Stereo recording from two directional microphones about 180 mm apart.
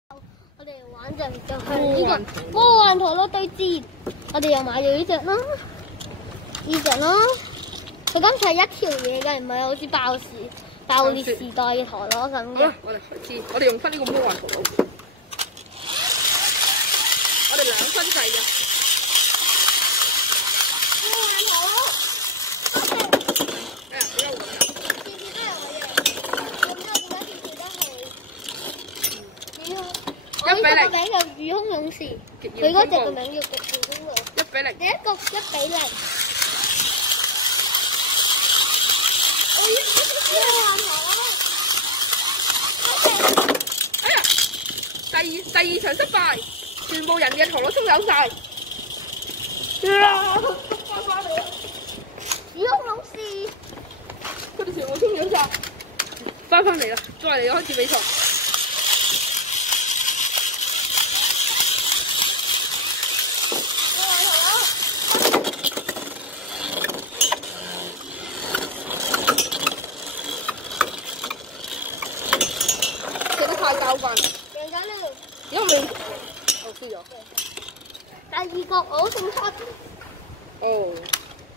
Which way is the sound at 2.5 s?
30° left (ahead or behind).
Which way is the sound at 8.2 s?
30° left (ahead or behind).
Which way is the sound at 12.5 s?
75° right (ahead or behind).